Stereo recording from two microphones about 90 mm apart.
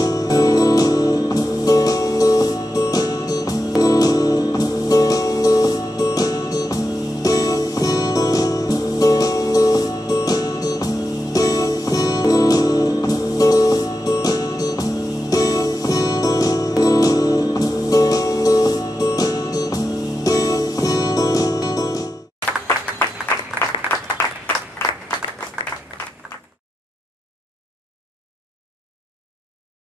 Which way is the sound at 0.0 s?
45° left (ahead or behind).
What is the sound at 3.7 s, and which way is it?
Music, 40° left (ahead or behind).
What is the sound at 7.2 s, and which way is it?
Music, 40° left (ahead or behind).